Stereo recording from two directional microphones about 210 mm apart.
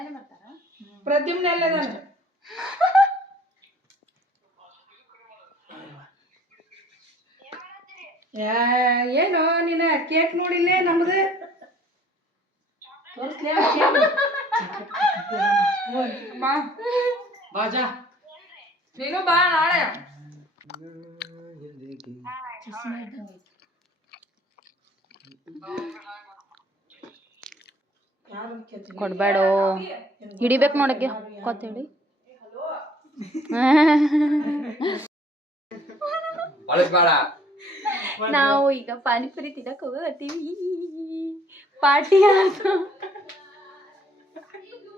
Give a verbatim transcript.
ಪ್ರದ್ಯುಮ್ನ ಎಲ್ಲದಾನ ಏನು ನೀನ ಕೇಕ್ ನೋಡಿಲ್ಲೇ ನಮ್ದು ತೋರಿಸ್ಲೇ ಬಾ ಬಾಜಾ ನೀನು ಬಾ ನಾಳೆ ಕೊಡ್ಬೇಡೋ ಹಿಡಿಬೇಕು ನೋಡಕ್ಕೆ ಕೊತ್ತೇಳಿ ನಾವು ಈಗ ಪಾನಿಪುರಿ ತಿನ್ನಕ್ ಹೋಗತ್ತೀವಿ ಪಾರ್ಟಿ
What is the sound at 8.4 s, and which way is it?
Child singing, 45° right (ahead or behind).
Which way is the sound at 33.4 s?
5° right (ahead or behind).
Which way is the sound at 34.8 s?
20° left (ahead or behind).